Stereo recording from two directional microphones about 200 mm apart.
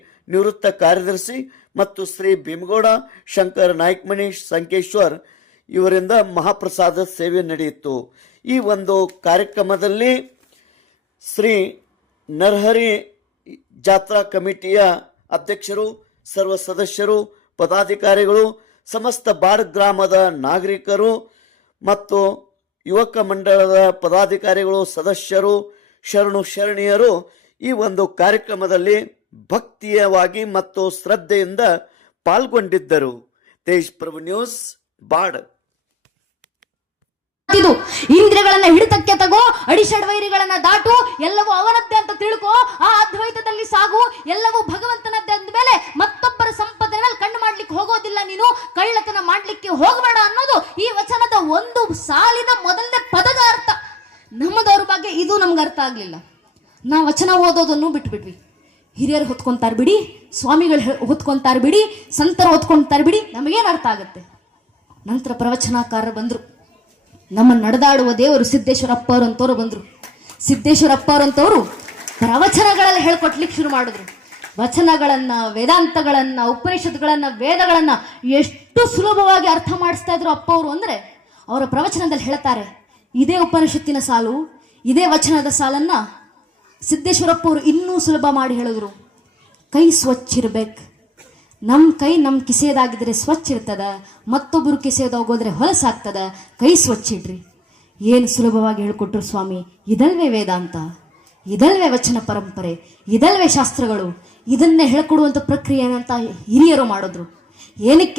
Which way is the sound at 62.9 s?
35° right (ahead or behind).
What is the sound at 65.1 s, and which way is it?
A woman's voice, 35° right (ahead or behind).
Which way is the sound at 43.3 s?
35° right (ahead or behind).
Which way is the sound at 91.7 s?
30° right (ahead or behind).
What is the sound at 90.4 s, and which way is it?
A woman's voice, 35° right (ahead or behind).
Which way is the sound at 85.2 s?
35° right (ahead or behind).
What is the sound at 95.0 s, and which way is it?
A woman's voice, 30° right (ahead or behind).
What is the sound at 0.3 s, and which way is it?
A man's voice, 40° left (ahead or behind).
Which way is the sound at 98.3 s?
35° right (ahead or behind).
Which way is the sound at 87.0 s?
35° right (ahead or behind).